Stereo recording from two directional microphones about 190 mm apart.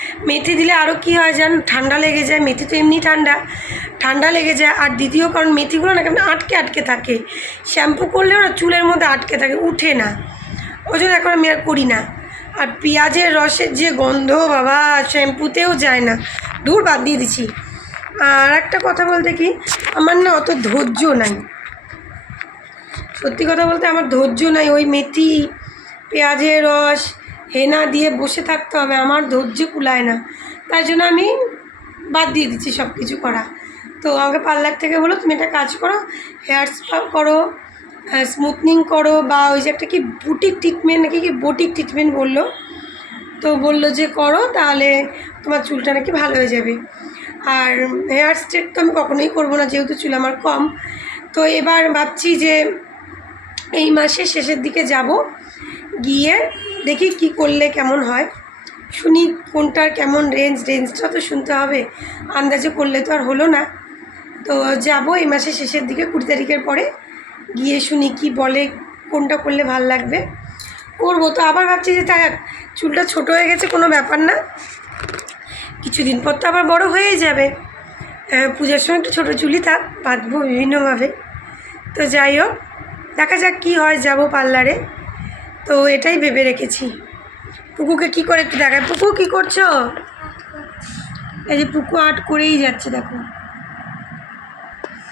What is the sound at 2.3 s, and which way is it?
Speech, 10° right (ahead or behind).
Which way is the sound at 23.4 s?
15° left (ahead or behind).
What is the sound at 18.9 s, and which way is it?
A woman's voice, 15° left (ahead or behind).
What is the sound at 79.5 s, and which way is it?
A woman's voice, 10° left (ahead or behind).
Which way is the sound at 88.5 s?
5° right (ahead or behind).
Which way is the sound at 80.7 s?
10° left (ahead or behind).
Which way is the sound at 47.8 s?
15° left (ahead or behind).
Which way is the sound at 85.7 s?
10° left (ahead or behind).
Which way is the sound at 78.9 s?
10° right (ahead or behind).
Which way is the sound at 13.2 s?
10° left (ahead or behind).